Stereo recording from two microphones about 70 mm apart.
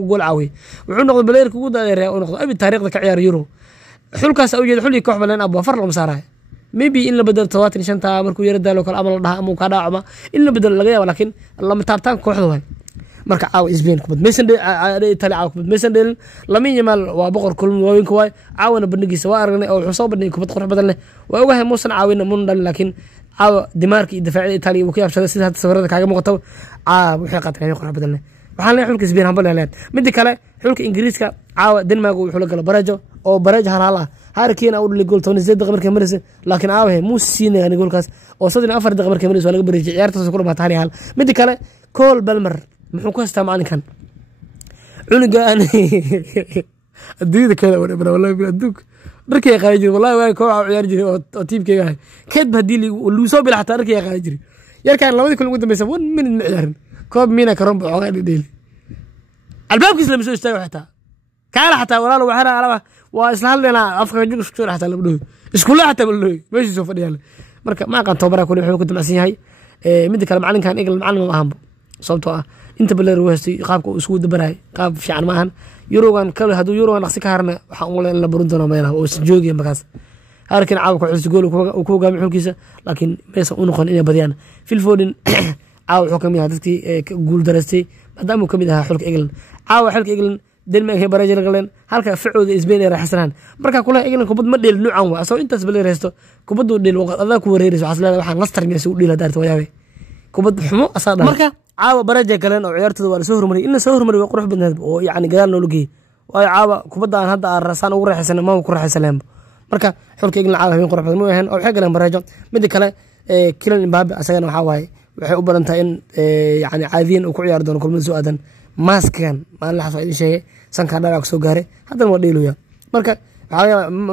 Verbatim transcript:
gool caawi wuxuu noqday baleerka ugu daadeeray oo noqday abi taariikhda ka ciyaar Euro xulkaas oo jeedo xulli koox balan abo far lama saaray maybe in la bedel todobaatan iyo shan ta markuu yar daalo kala amal dhaha ama ka dhaacma in la bedel laga yaabo laakiin lama taabtaan kooxda way marka caaw Spain kubad meesan ay tali caaw kubad meesan dheel lamin yamal waa boqor kulm waaweynka way caawna bandhigiisa waa aragnay oo wuxuu soo bandhigay kubad qurux badan leh waa ogahay muusan caawina mun dhalin laakiin caaw dimaarki difaaci Italy uu ka yaabsada sida hadda sawirada kaaga muuqato caaw wuxuu qatay qurux badan leh waxaan leeyahay xulka Spain hambal leeyahay mid kale xulka Ingiriiska caaw Denmark wuxuu la galay barajo oo barajo halaala harkiina uu dhigay gool toban iyo siddeed daqiiqo markii marisay laakiin caaw mu siinay goolkaas oo soddon iyo afar daqiiqo markii marisay waa laga bariyay ciyaartaas ku dhamaatay hal hal mid kale Cole Palmer muxuu ku haystaa maalinkan cunugan adduunyada kale wada wallahi adduuk dharkay qaadi wallahi way koox ciyaar jiray oo tiimkayga ahay keed badili uu soo bila xataa dharkay qaadi jiray yarkaan labadii kul ugu dambeysay one minute ma ciyaarin koob mina karoon buu ogaa dheel albaabkiis lama soo istaagay xataa kaala xataa walaalo waxa ala waa isla hadlana afka jug isku xataa la badho isku la xataa badho meeshii soo fadhiyay marka ma aqaan toobara kulli wuxuu ku damacsan yahay ee mid kale maalinkan egal macallin ma ahanba sababtoo ah inta baleer weestay qaabka uu isku dabaray qaab fiican ma ahan Eurogan kale haduu Eurogan naqsi ka harna waxa uu leeyahay la burin doono meelaha oo joogay markaas harkin caaw ku xus gool uu ku hogaamiyo xulkiisa laakiin meesha uu noqon inay badiyaan Phil Foden caaw wuxuu kamid yahay dadkii guul daraystay maadaama uu kamid ahaa xulka England caaw xulka England Denmark ay barajo la galeen halka ficooda Spain ay raaxsanaan marka kula England kubad ma dheel nuucan waa soo intaas baleer haysto kubadu dheel waqad adaa ku wareerayso aslada waxaan Leicester meesha u dheel daarto wayaabay kubad xumo asaada marka caawa baraja galeen oo ciyaartooda waa soo hormaray in la soo hormaray waa qurux badnayd oo yaani gadaal noo lugay way caawa kubadaan hadda aan raasaan ugu raaxaysan ma ku raaxaysan marka xulka England caawa habeen qurux badan ma ahayn oo waxay galeen barajo mid kale ee Kylian Mbappe asagana waxa waay waxay u barantaa in yaani caadiyan uu ku ciyaar doono kulmada soo aadan maskan ma la xasoo idin sheegay sanka dhaga soo gaaray hadan waa dheeluya marka waxa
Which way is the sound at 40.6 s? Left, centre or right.
Right.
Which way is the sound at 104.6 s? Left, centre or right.
Right.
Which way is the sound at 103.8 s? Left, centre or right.
Right.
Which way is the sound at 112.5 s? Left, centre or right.
Right.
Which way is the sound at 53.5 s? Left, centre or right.
Centre.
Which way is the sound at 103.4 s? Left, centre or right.
Right.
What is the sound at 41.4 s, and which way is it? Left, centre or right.
Speech, right.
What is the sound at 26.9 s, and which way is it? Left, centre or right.
Speech, right.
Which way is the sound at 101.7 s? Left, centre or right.
Right.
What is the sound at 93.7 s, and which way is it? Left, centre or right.
A man's voice, right.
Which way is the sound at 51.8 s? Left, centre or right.
Centre.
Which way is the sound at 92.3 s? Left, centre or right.
Centre.